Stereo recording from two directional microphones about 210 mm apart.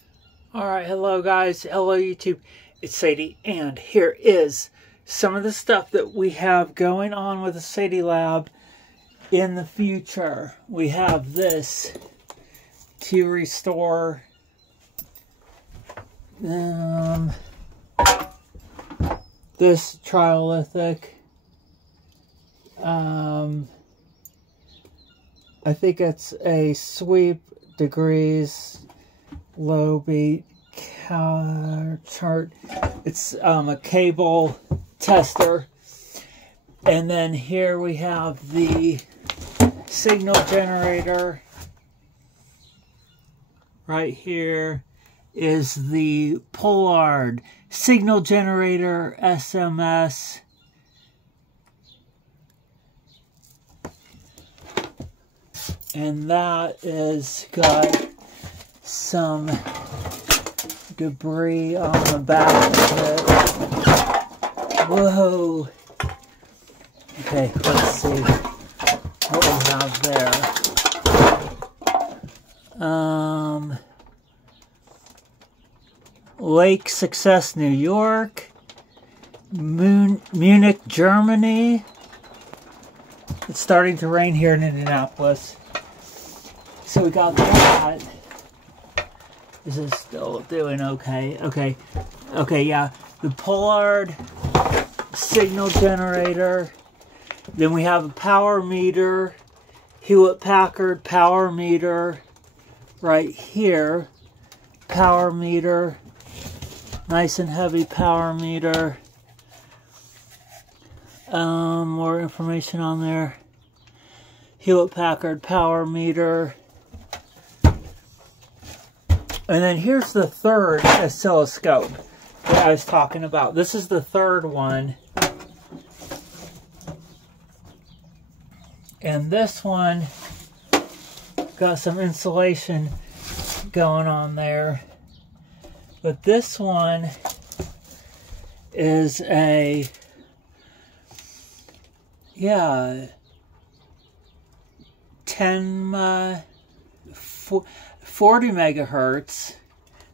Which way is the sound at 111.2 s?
5° right (ahead or behind).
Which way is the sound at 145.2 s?
45° right (ahead or behind).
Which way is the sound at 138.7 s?
35° right (ahead or behind).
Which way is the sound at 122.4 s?
30° right (ahead or behind).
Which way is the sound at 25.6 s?
40° right (ahead or behind).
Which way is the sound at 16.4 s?
25° right (ahead or behind).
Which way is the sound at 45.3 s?
45° right (ahead or behind).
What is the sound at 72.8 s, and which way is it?
Speech, centre (ahead or behind).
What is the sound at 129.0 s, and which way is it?
Speech, 45° right (ahead or behind).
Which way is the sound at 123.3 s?
25° right (ahead or behind).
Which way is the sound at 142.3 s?
45° right (ahead or behind).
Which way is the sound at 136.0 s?
35° right (ahead or behind).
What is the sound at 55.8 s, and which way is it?
Speech, 30° right (ahead or behind).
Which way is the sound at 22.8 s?
50° right (ahead or behind).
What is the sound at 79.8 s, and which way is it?
Speech, centre (ahead or behind).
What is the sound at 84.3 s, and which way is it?
Speech, 45° right (ahead or behind).